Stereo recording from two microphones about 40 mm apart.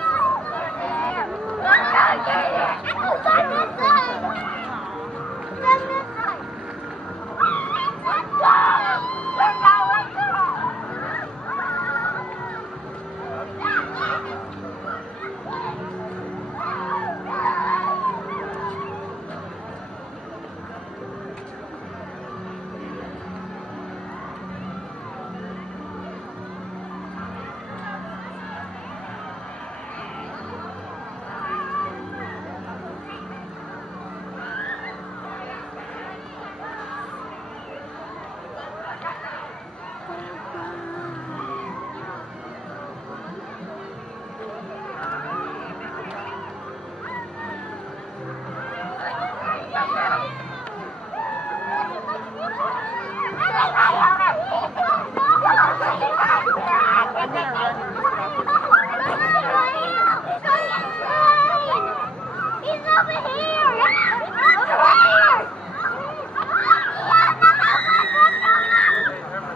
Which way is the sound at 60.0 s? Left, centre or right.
Left.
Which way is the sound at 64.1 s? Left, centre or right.
Left.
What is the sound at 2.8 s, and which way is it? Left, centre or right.
Chatter, left.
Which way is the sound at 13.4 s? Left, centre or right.
Left.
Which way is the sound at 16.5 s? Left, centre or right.
Left.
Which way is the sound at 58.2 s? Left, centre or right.
Left.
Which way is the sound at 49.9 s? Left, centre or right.
Left.